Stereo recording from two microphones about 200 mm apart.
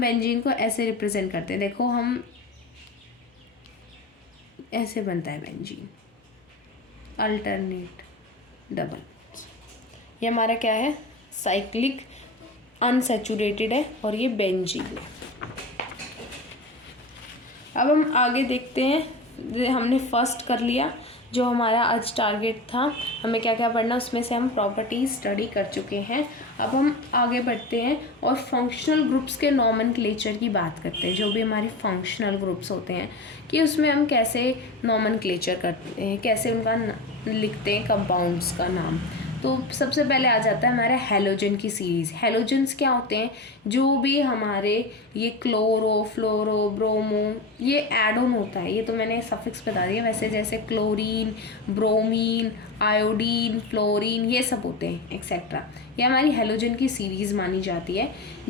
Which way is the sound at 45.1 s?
55° left (ahead or behind).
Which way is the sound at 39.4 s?
60° left (ahead or behind).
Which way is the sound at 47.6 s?
55° left (ahead or behind).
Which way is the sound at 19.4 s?
30° left (ahead or behind).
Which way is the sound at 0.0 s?
50° left (ahead or behind).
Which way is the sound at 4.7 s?
50° left (ahead or behind).